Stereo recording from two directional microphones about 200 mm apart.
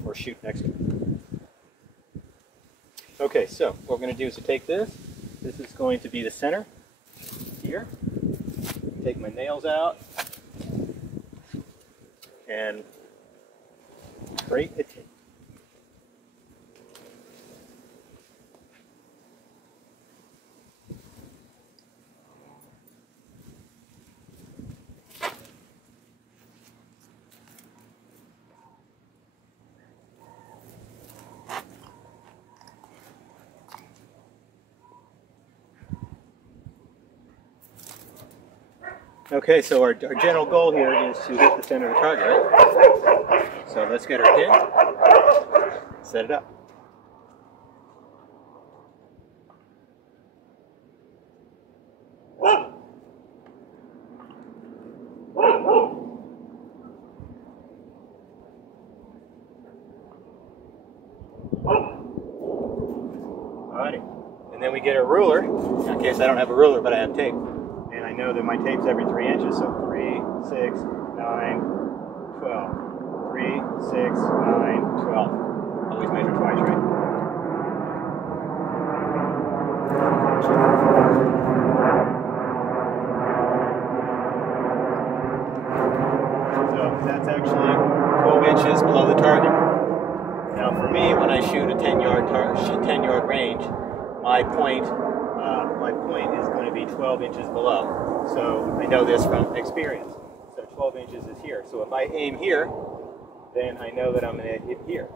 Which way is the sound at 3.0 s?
5° left (ahead or behind).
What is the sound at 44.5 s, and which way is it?
Speech, 45° left (ahead or behind).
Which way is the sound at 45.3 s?
45° left (ahead or behind).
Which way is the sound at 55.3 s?
35° left (ahead or behind).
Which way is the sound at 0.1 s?
5° left (ahead or behind).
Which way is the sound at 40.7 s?
45° left (ahead or behind).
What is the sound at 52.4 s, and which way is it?
Dog, 40° left (ahead or behind).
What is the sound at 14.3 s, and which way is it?
Speech, 5° left (ahead or behind).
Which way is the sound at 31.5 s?
Centre (ahead or behind).